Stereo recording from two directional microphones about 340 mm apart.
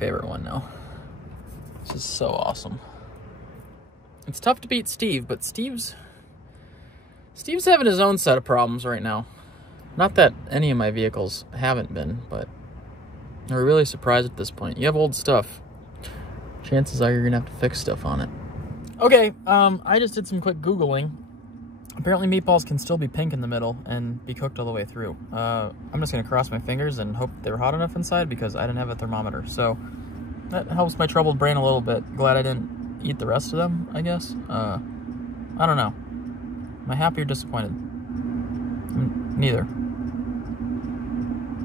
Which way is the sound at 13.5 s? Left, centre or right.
Centre.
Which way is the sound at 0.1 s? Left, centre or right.
Centre.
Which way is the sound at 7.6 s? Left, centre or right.
Centre.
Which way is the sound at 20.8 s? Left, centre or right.
Centre.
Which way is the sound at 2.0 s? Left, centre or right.
Left.